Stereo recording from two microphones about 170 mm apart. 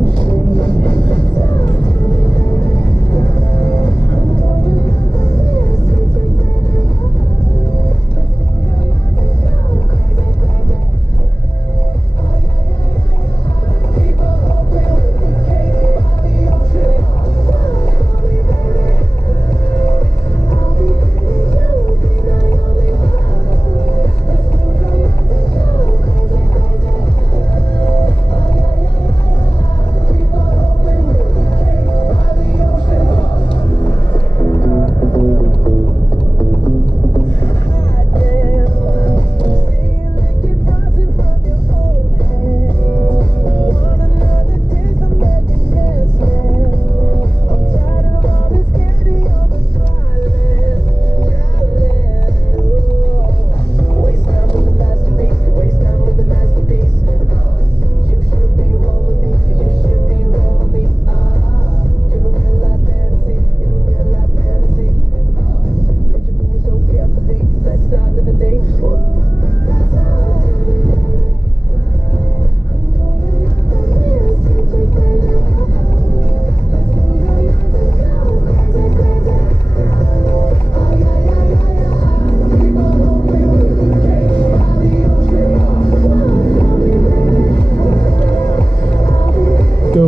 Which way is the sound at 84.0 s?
10° left (ahead or behind).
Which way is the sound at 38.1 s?
15° left (ahead or behind).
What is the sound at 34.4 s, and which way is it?
Music, 20° left (ahead or behind).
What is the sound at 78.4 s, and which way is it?
Music, 20° left (ahead or behind).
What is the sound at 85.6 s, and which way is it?
Music, 25° left (ahead or behind).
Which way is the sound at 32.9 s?
25° left (ahead or behind).